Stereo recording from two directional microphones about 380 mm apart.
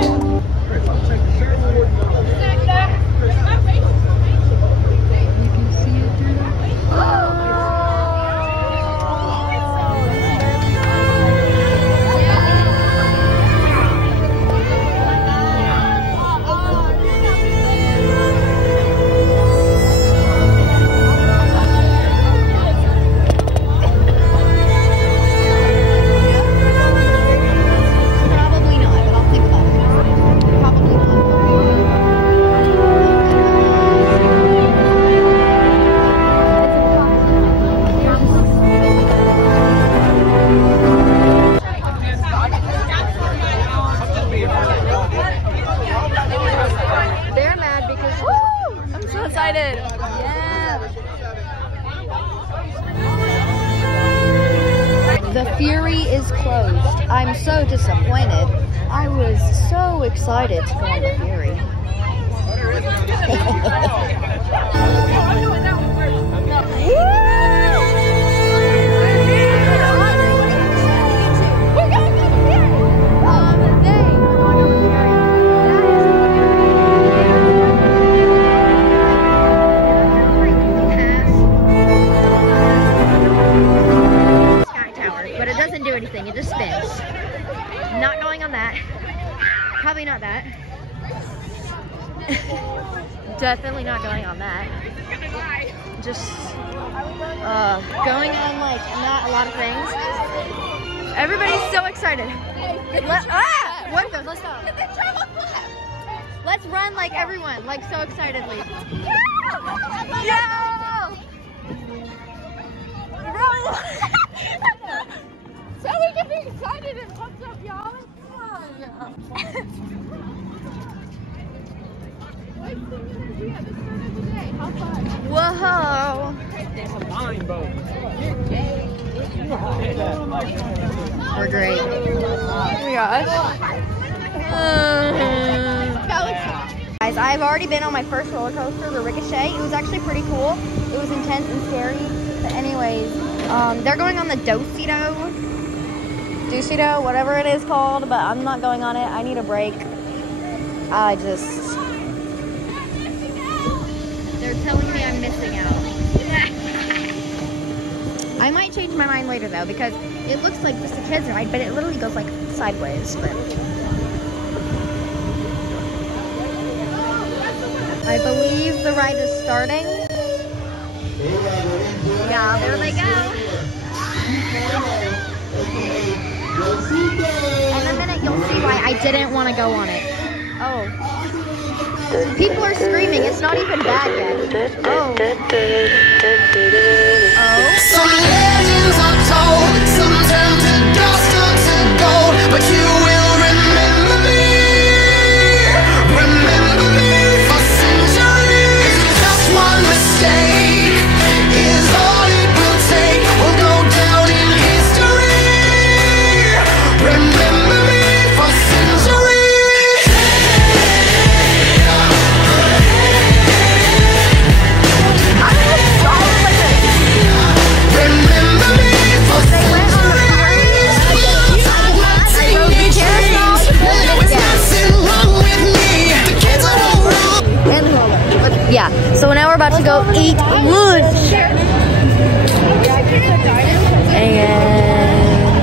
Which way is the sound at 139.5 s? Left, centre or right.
Centre.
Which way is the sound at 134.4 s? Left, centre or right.
Centre.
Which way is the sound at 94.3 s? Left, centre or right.
Centre.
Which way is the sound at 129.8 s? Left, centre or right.
Centre.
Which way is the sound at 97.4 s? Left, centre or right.
Centre.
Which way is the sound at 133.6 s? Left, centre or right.
Left.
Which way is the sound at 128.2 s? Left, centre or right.
Right.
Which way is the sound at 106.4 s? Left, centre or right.
Centre.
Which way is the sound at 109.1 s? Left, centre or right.
Centre.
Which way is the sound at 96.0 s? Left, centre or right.
Centre.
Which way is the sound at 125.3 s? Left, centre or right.
Centre.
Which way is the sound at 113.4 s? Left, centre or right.
Centre.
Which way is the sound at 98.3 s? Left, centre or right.
Centre.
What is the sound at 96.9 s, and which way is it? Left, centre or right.
Speech, centre.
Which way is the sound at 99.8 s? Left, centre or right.
Centre.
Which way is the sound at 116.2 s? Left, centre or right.
Centre.